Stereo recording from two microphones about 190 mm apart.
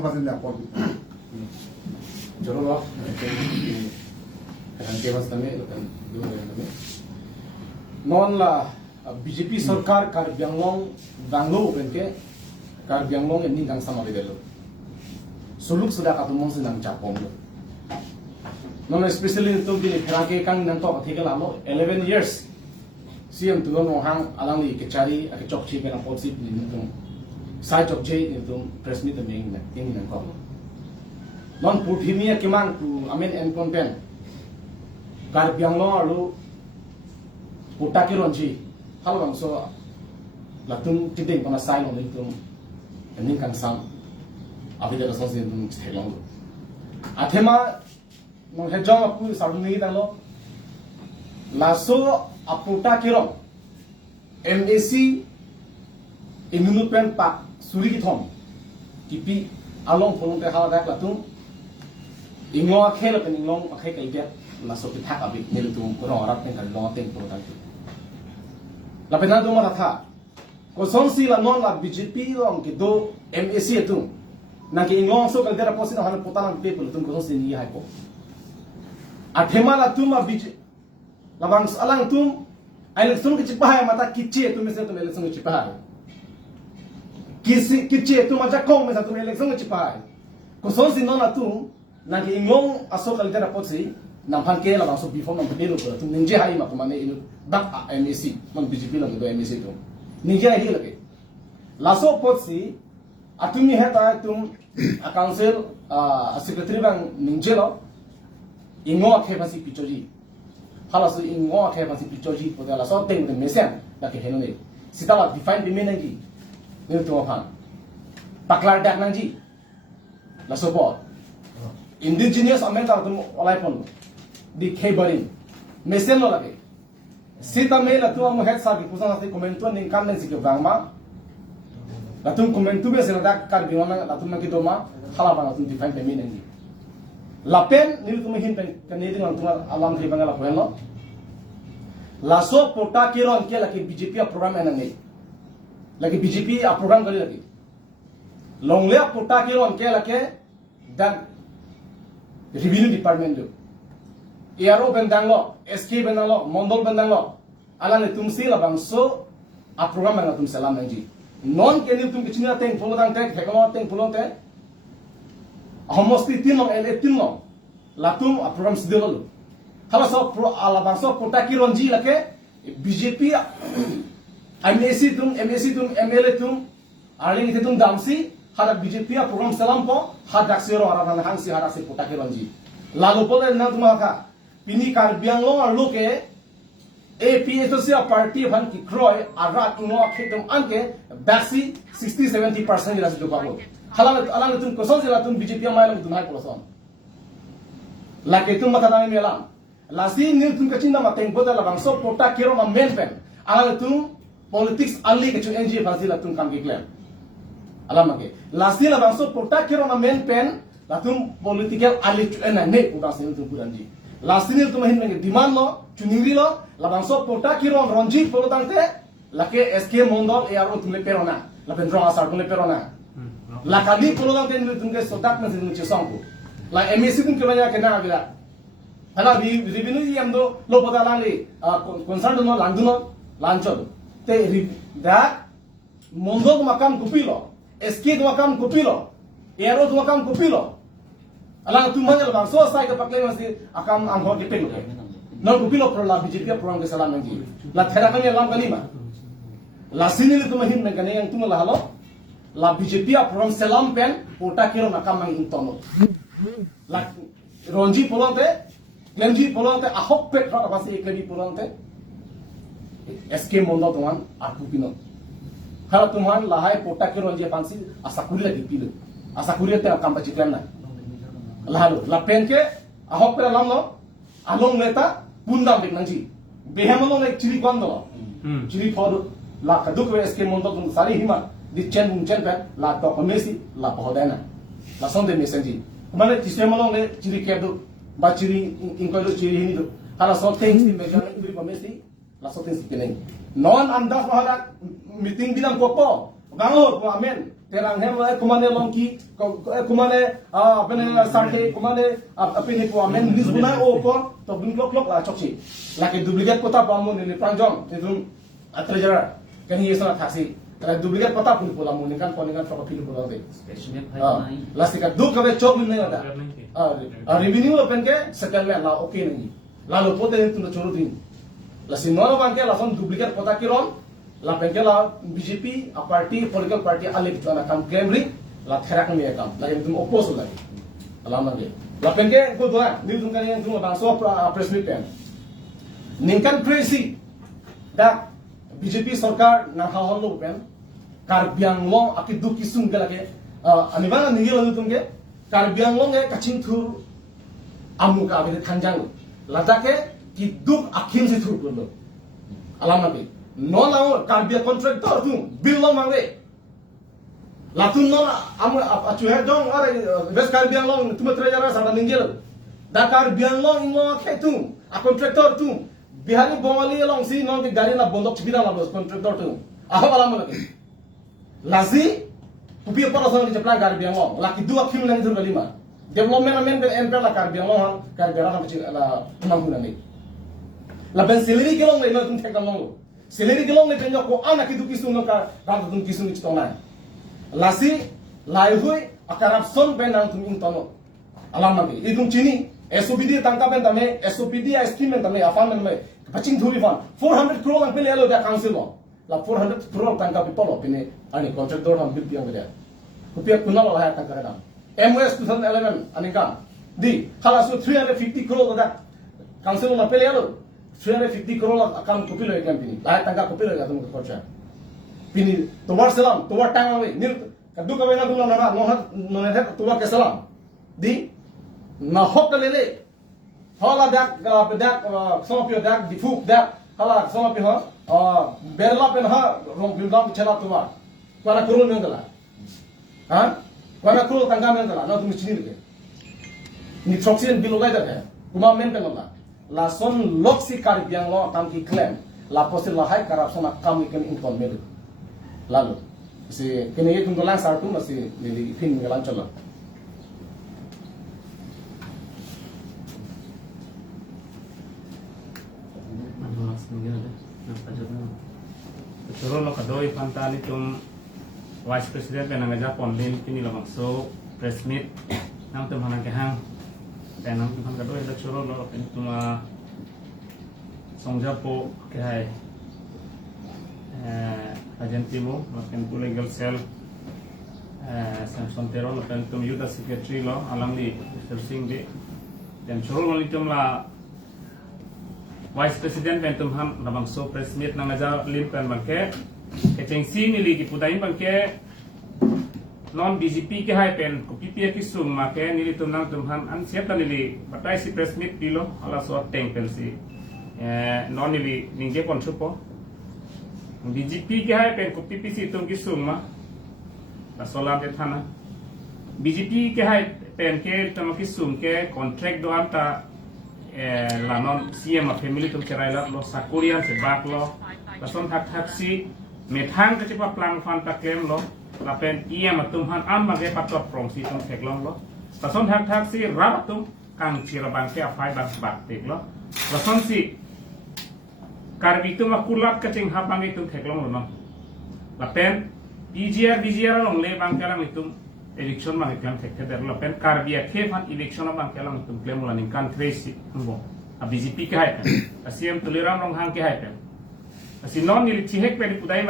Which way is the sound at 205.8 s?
20° right (ahead or behind).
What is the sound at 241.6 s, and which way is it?
A man's voice, 20° right (ahead or behind).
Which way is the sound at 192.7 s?
20° right (ahead or behind).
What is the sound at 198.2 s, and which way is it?
A man's voice, 20° right (ahead or behind).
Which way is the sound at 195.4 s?
20° right (ahead or behind).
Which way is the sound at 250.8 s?
20° right (ahead or behind).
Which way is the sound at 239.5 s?
25° right (ahead or behind).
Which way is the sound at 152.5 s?
20° right (ahead or behind).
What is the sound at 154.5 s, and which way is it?
A man's voice, 20° right (ahead or behind).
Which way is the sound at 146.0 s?
20° right (ahead or behind).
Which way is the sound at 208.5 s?
20° right (ahead or behind).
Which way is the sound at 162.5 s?
20° right (ahead or behind).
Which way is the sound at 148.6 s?
25° right (ahead or behind).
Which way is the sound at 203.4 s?
20° right (ahead or behind).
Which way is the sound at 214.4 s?
25° right (ahead or behind).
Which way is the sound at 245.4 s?
20° right (ahead or behind).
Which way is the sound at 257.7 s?
25° right (ahead or behind).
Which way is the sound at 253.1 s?
20° right (ahead or behind).